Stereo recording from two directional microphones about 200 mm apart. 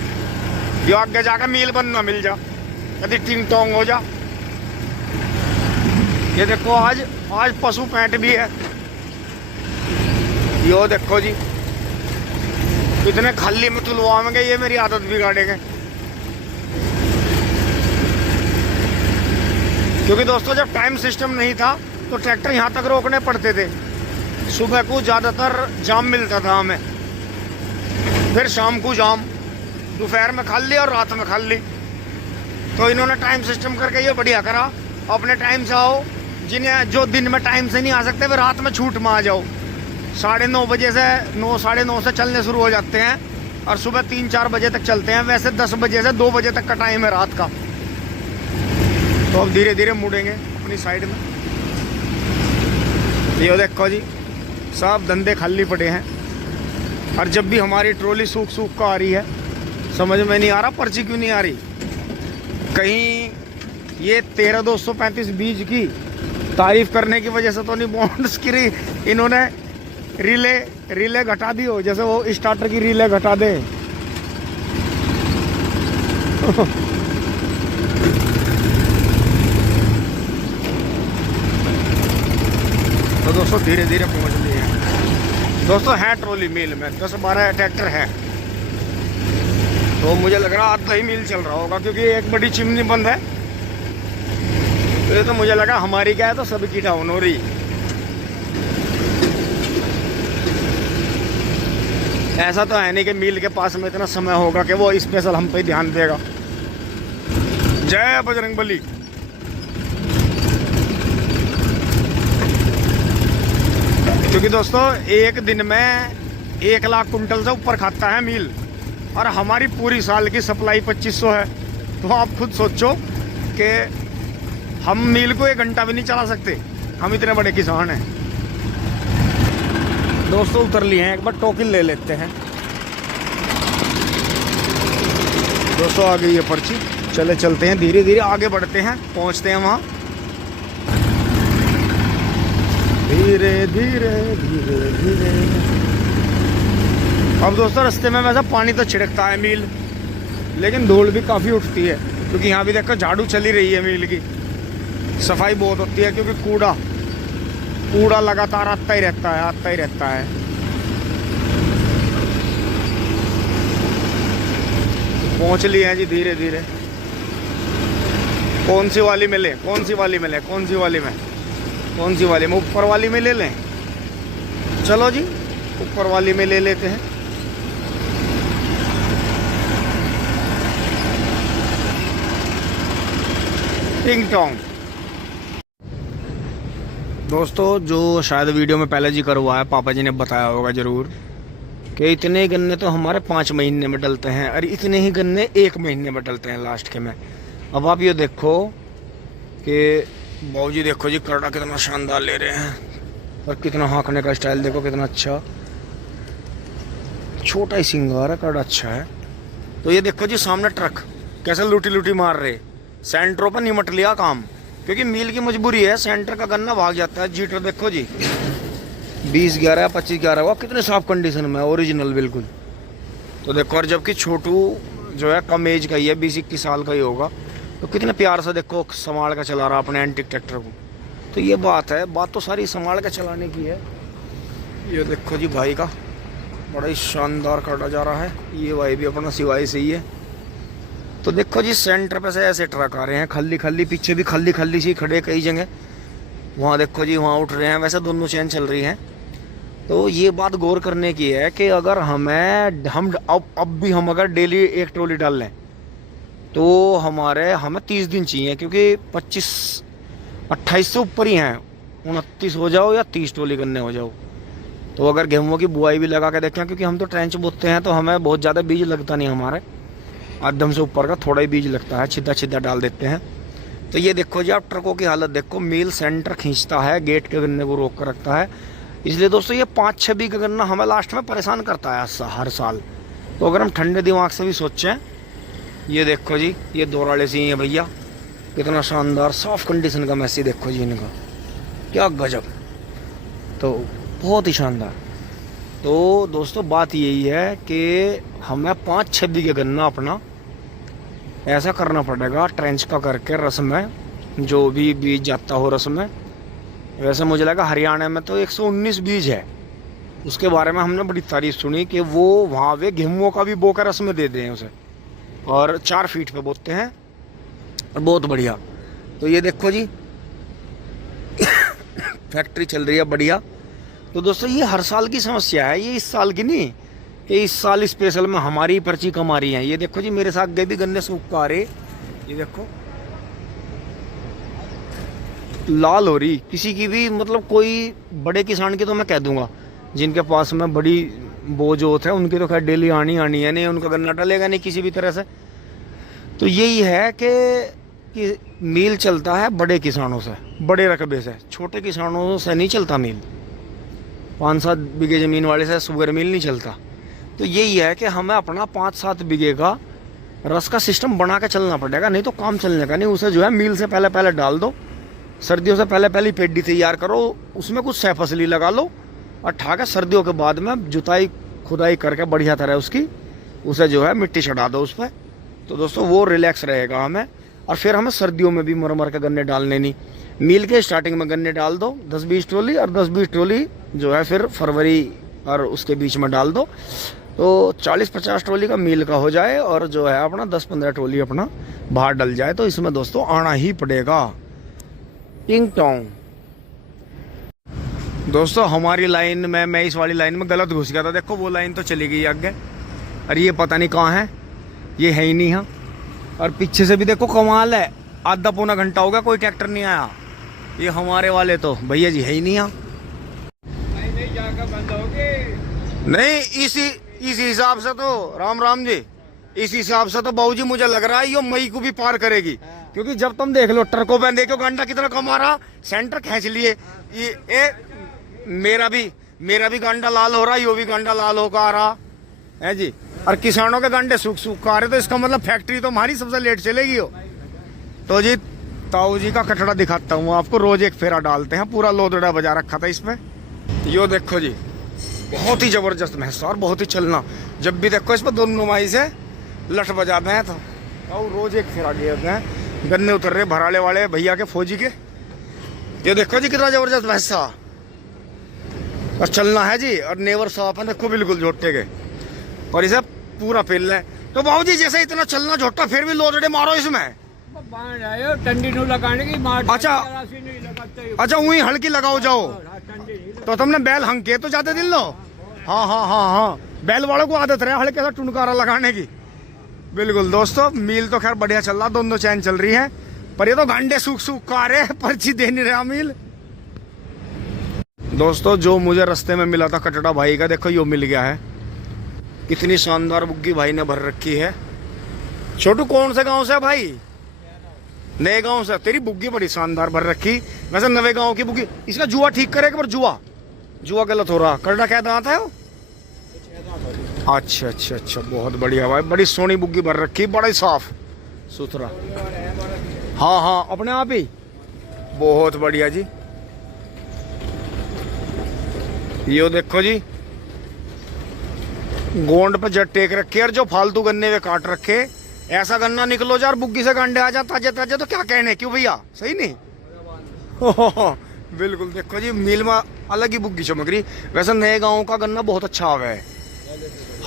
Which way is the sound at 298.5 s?
15° left (ahead or behind).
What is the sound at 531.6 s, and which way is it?
Speech, 5° left (ahead or behind).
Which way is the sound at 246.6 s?
15° left (ahead or behind).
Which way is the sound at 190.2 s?
30° left (ahead or behind).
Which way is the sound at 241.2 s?
15° left (ahead or behind).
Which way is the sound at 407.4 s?
30° right (ahead or behind).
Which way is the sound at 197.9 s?
5° right (ahead or behind).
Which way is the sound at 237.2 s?
10° left (ahead or behind).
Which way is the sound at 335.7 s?
5° right (ahead or behind).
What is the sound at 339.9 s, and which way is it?
A man's voice, 5° right (ahead or behind).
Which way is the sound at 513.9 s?
25° right (ahead or behind).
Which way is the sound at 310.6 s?
5° left (ahead or behind).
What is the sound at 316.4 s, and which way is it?
Speech, 35° left (ahead or behind).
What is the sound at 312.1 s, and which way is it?
Speech, 30° left (ahead or behind).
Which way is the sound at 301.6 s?
5° left (ahead or behind).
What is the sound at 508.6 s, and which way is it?
Speech, 5° left (ahead or behind).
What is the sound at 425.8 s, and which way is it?
A man's voice, 5° right (ahead or behind).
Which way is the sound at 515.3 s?
35° left (ahead or behind).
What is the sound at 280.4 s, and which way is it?
Speech, 10° left (ahead or behind).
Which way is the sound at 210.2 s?
5° left (ahead or behind).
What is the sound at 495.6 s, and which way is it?
Speech, centre (ahead or behind).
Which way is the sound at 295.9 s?
30° left (ahead or behind).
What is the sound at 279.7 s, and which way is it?
A man's voice, 5° left (ahead or behind).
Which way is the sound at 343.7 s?
35° left (ahead or behind).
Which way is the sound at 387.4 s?
20° left (ahead or behind).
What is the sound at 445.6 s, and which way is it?
A man's voice, 5° left (ahead or behind).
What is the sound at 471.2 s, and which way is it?
Speech, 5° right (ahead or behind).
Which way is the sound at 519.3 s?
Centre (ahead or behind).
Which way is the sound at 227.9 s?
Centre (ahead or behind).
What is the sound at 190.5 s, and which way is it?
A man's voice, 15° left (ahead or behind).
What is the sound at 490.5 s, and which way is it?
Speech, 5° left (ahead or behind).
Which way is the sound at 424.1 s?
5° right (ahead or behind).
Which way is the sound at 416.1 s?
5° left (ahead or behind).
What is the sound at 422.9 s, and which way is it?
Speech, 20° right (ahead or behind).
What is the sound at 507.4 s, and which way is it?
A man's voice, 10° right (ahead or behind).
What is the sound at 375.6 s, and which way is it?
A man's voice, 25° left (ahead or behind).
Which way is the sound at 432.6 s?
15° right (ahead or behind).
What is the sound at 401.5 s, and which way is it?
Speech, 5° left (ahead or behind).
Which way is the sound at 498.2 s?
Centre (ahead or behind).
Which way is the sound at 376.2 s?
Centre (ahead or behind).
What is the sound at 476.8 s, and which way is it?
Speech, 20° right (ahead or behind).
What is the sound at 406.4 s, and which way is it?
Speech, 40° right (ahead or behind).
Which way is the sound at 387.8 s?
Centre (ahead or behind).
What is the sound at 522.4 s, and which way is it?
Speech, 5° right (ahead or behind).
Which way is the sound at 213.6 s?
10° left (ahead or behind).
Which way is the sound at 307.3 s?
5° left (ahead or behind).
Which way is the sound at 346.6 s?
5° right (ahead or behind).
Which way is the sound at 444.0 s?
20° left (ahead or behind).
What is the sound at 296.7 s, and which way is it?
Speech, centre (ahead or behind).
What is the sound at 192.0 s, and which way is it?
Speech, 10° right (ahead or behind).